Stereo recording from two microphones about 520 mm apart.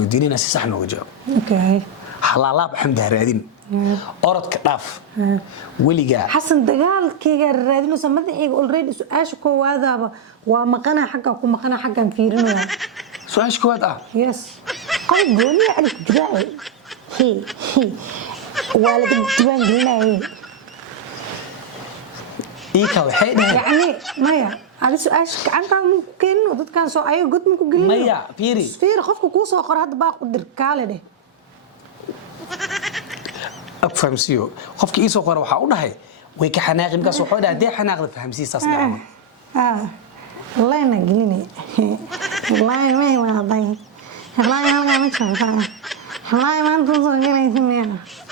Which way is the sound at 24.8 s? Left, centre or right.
Right.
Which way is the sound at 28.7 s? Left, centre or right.
Right.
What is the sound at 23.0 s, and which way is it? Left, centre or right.
Speech, centre.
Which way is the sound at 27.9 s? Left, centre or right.
Left.